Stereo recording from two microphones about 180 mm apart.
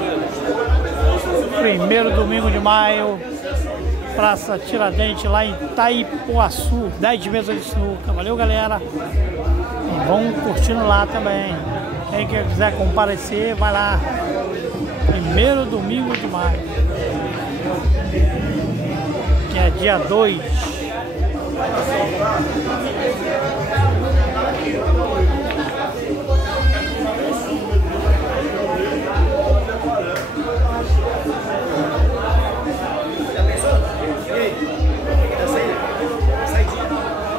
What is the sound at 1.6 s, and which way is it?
Speech, 20° right (ahead or behind).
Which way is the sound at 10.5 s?
20° right (ahead or behind).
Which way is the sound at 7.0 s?
35° right (ahead or behind).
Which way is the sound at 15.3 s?
25° right (ahead or behind).